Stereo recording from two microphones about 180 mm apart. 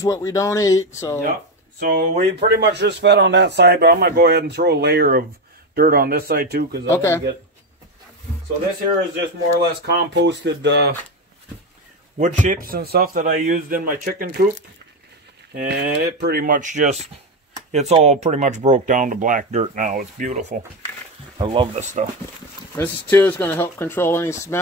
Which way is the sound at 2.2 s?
65° right (ahead or behind).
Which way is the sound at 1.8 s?
55° right (ahead or behind).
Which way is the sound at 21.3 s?
30° right (ahead or behind).